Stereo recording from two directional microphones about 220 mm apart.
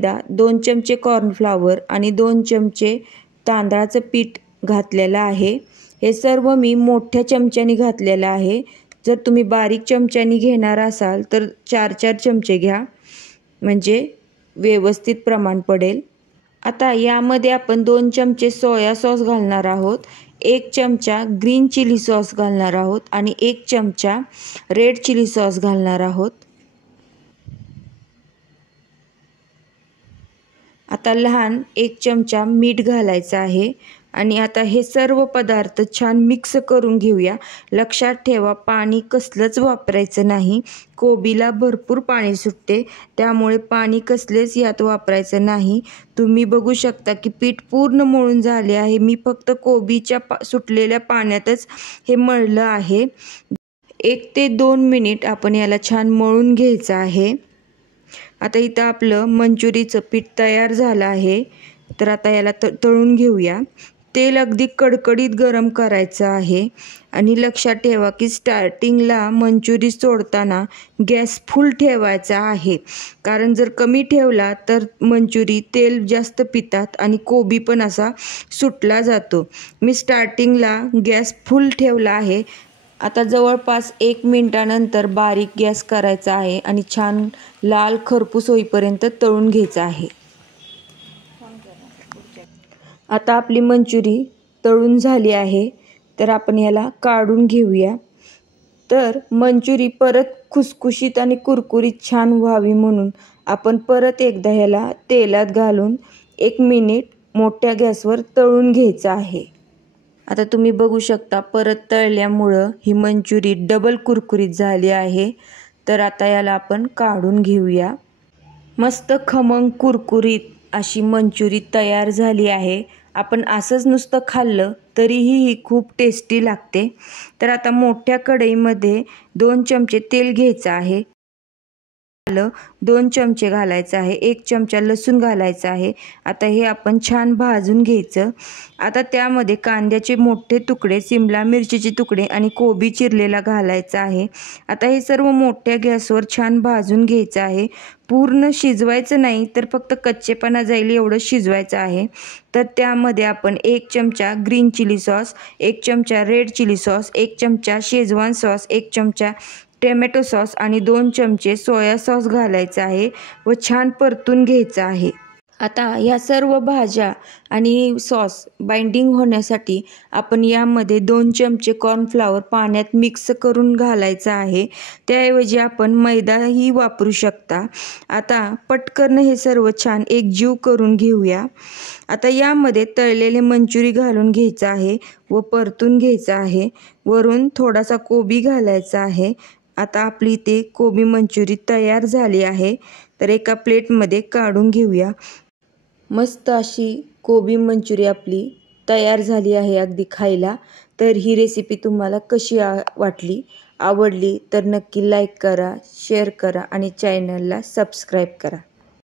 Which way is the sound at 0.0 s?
30° right (ahead or behind).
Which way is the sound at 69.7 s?
45° right (ahead or behind).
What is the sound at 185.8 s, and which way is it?
Speech, 50° right (ahead or behind).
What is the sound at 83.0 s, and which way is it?
Speech, 30° right (ahead or behind).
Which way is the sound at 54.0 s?
35° right (ahead or behind).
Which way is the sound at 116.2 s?
30° right (ahead or behind).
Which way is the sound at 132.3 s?
45° right (ahead or behind).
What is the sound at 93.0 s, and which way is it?
Speech, 20° right (ahead or behind).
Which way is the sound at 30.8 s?
30° right (ahead or behind).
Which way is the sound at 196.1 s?
20° right (ahead or behind).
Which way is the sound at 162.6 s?
45° right (ahead or behind).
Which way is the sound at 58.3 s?
45° right (ahead or behind).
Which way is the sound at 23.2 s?
30° right (ahead or behind).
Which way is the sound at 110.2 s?
35° right (ahead or behind).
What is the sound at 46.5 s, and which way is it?
Speech, 50° right (ahead or behind).